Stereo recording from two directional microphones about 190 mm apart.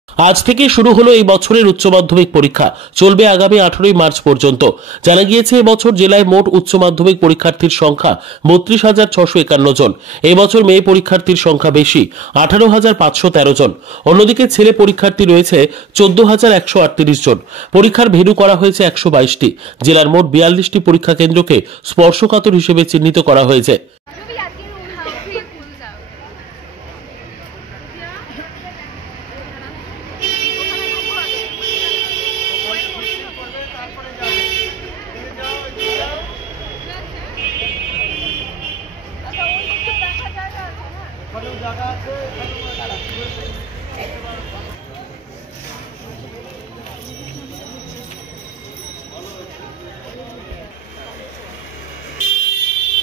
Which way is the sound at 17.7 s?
35° right (ahead or behind).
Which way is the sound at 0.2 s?
35° right (ahead or behind).